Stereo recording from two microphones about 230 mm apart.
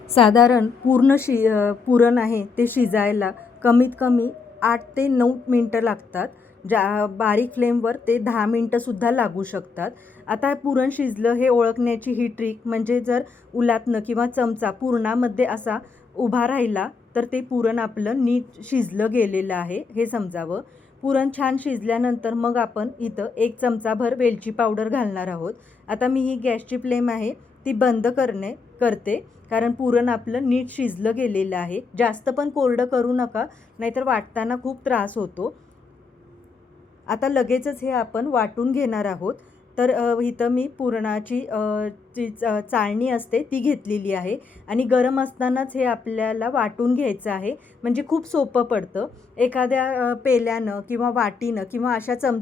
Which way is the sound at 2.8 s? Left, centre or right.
Centre.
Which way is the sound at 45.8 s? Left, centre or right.
Centre.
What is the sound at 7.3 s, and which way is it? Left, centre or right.
Speech, centre.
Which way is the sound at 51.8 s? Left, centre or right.
Centre.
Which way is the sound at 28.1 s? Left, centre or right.
Centre.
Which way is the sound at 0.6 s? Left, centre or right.
Centre.